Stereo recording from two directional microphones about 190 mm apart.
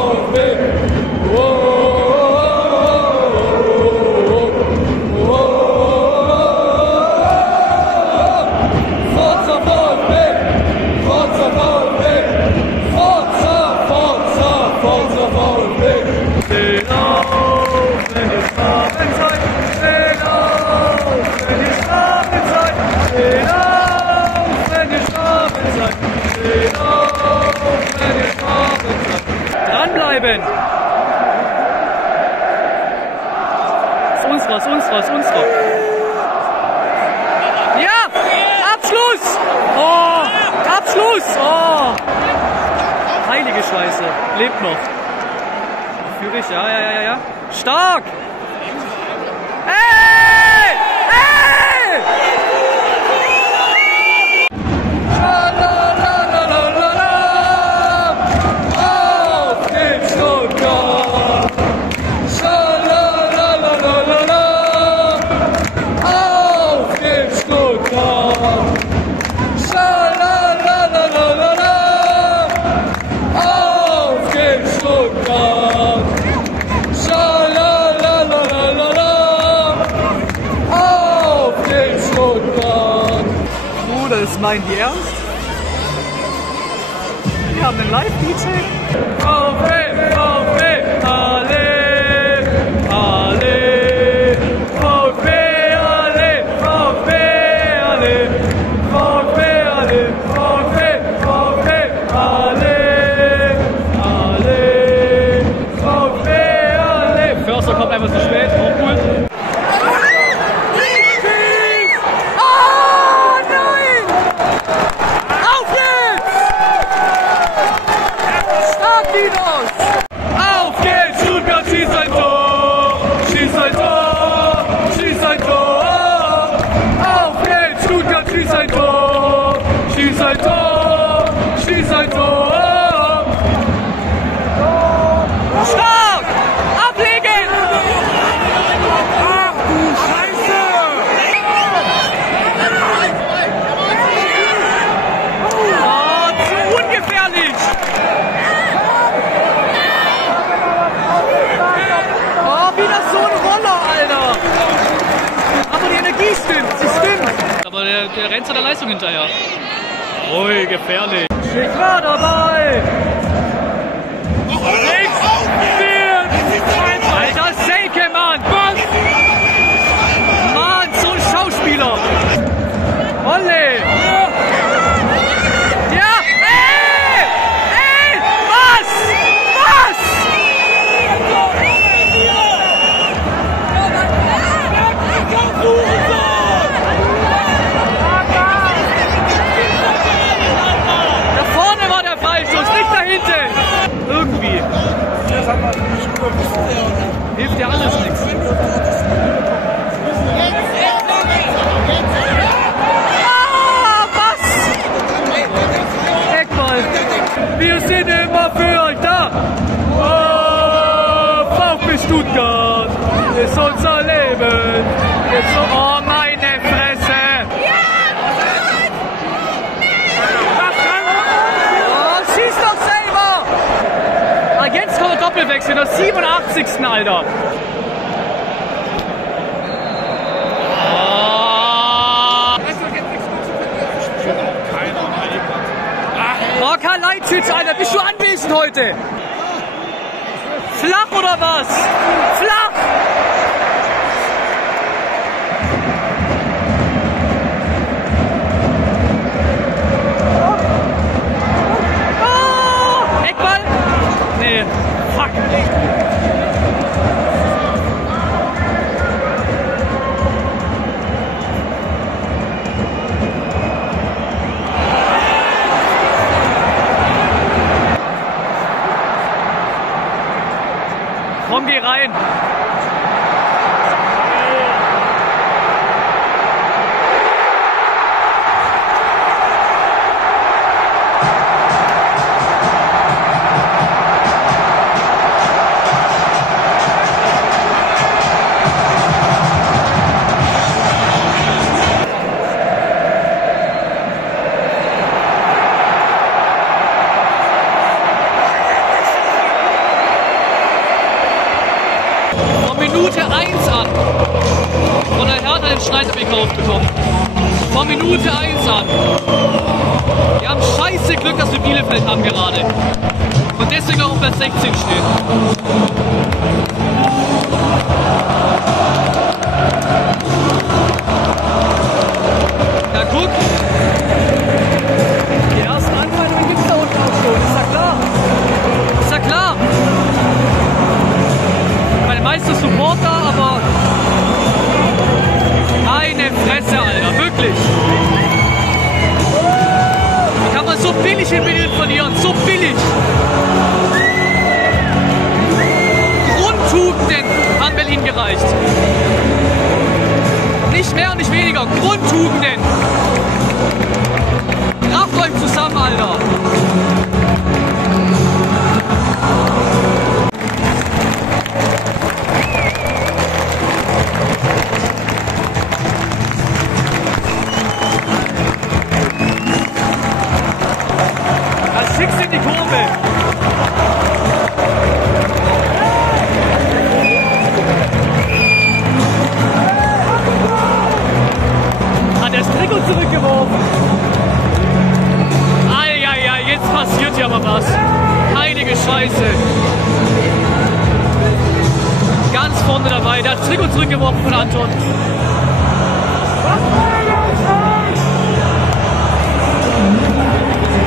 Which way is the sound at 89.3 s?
10° left (ahead or behind).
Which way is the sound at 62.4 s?
20° left (ahead or behind).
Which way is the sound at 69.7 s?
15° left (ahead or behind).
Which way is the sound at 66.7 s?
20° left (ahead or behind).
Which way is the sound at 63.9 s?
20° left (ahead or behind).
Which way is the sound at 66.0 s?
20° left (ahead or behind).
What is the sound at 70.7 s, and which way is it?
Crowd, 15° left (ahead or behind).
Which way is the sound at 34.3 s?
10° left (ahead or behind).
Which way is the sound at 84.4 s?
10° left (ahead or behind).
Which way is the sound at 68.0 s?
15° left (ahead or behind).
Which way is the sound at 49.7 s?
10° left (ahead or behind).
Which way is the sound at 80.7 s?
20° left (ahead or behind).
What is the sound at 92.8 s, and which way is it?
Mantra, 10° left (ahead or behind).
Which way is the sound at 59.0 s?
20° left (ahead or behind).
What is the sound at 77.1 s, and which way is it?
Music, 25° left (ahead or behind).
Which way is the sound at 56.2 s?
20° left (ahead or behind).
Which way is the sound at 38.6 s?
10° left (ahead or behind).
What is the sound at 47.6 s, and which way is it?
Speech, 10° left (ahead or behind).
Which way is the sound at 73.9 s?
25° left (ahead or behind).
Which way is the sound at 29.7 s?
10° left (ahead or behind).